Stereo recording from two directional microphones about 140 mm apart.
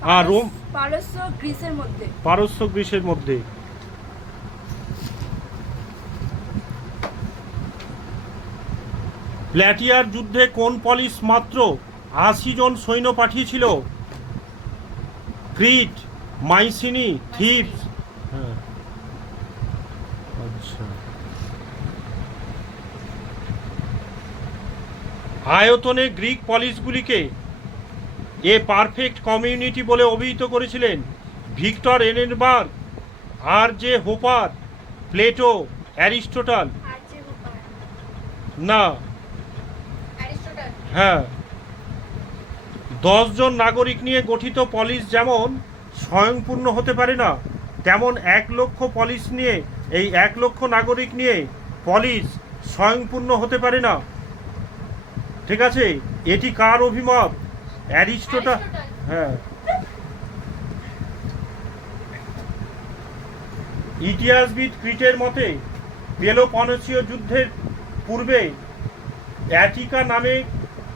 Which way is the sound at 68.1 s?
25° right (ahead or behind).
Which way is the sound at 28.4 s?
Centre (ahead or behind).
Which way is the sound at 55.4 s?
20° right (ahead or behind).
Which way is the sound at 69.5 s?
20° right (ahead or behind).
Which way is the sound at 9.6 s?
40° right (ahead or behind).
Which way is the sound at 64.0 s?
25° right (ahead or behind).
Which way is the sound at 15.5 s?
40° right (ahead or behind).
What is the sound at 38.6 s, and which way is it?
Speech, centre (ahead or behind).